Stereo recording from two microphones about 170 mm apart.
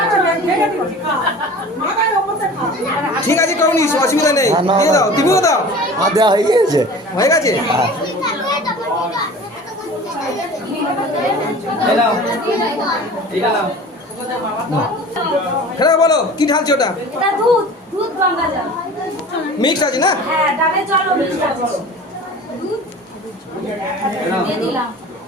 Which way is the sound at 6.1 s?
25° right (ahead or behind).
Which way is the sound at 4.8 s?
20° left (ahead or behind).